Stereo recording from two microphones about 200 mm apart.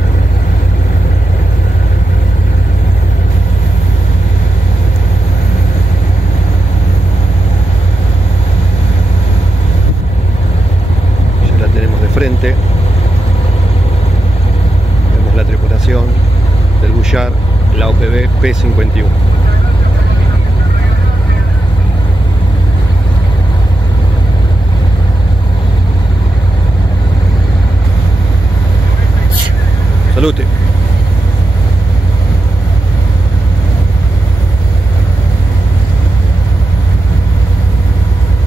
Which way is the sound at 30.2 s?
5° right (ahead or behind).